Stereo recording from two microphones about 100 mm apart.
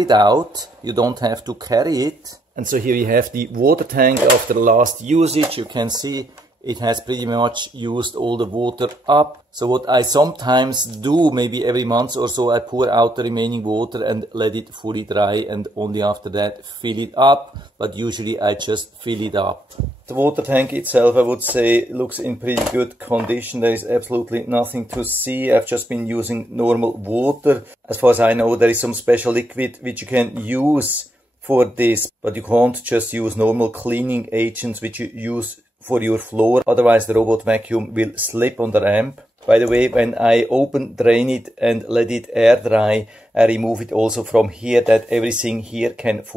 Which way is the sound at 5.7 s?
45° right (ahead or behind).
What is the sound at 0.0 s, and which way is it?
Speech, 45° right (ahead or behind).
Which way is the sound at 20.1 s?
20° right (ahead or behind).